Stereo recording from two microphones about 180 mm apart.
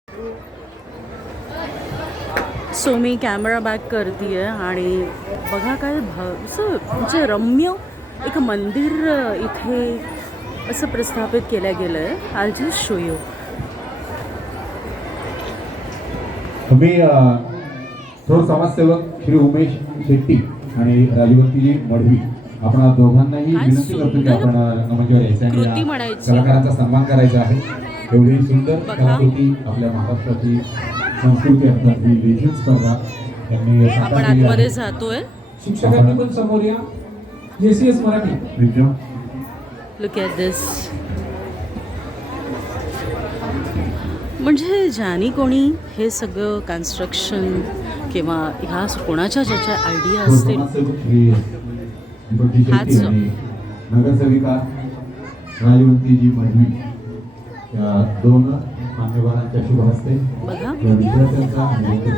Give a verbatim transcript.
So मी camera back करते आणि बघा काय असं म्हणजे रम्य एक मंदिर इथे असं प्रस्थापित केलं गेलं आहे. I just show you. मी थोर समाजसेवक श्री उमेश शेट्टी आणि राजवंतीजी मडवी आपण दोघांनाही विनंती करतो की आपण मंचावर यायचं आणि कलाकारांचा सन्मान करायचा आहे. एवढी सुंदर कलाकृती आपल्या महाराष्ट्राची संस्कृती असतात ही लेझिम स्पर्धा त्यांनी आपण आतमध्ये जातोय. शिक्षकांनी पण समोर या. एसीएस मराठी. लुक ॲट दिस. म्हणजे ज्यानी कोणी हे सगळं कन्स्ट्रक्शन किंवा ह्या कोणाच्या ज्याच्या आयडिया असतील हाच नगरसेविका राजवंतीजी मडवी या दोन मान्यवरांच्या शुभ हस्ते बघा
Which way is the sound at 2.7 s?
Centre (ahead or behind).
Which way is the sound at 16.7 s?
40° right (ahead or behind).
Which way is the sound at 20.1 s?
35° left (ahead or behind).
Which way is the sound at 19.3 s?
10° left (ahead or behind).